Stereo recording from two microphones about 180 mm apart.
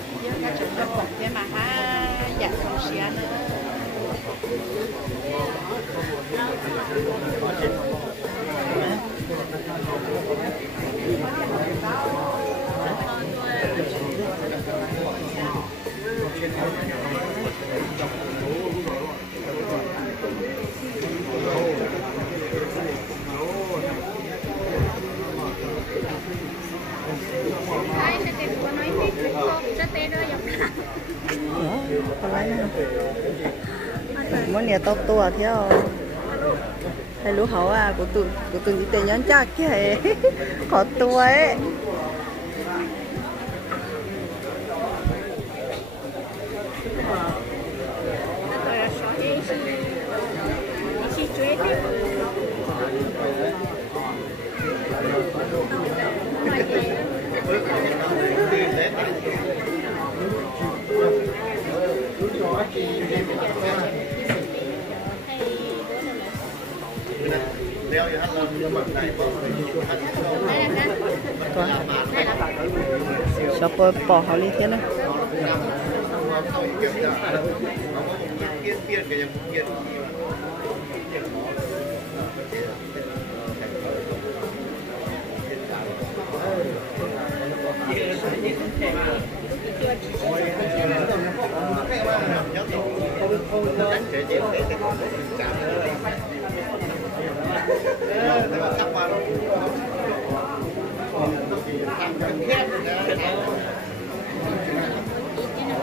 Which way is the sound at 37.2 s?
20° right (ahead or behind).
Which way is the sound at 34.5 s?
15° right (ahead or behind).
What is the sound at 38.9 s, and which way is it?
A woman's voice, 25° right (ahead or behind).